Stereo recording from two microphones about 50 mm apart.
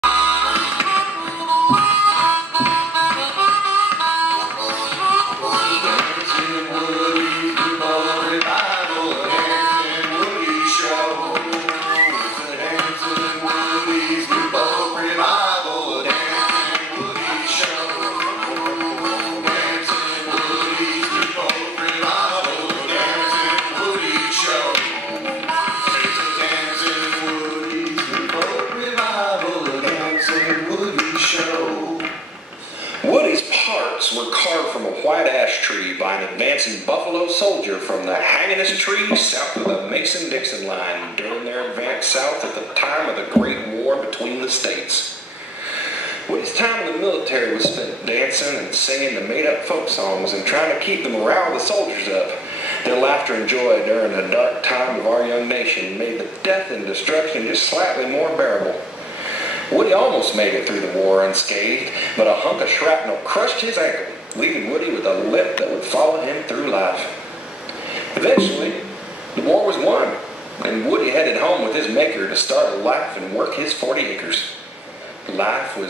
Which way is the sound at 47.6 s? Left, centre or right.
Right.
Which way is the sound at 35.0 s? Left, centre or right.
Right.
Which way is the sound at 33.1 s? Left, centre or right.
Right.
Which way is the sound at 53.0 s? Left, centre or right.
Right.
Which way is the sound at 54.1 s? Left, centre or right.
Right.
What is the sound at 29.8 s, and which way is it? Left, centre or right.
Music, right.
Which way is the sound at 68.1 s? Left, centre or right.
Right.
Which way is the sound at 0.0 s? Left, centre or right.
Right.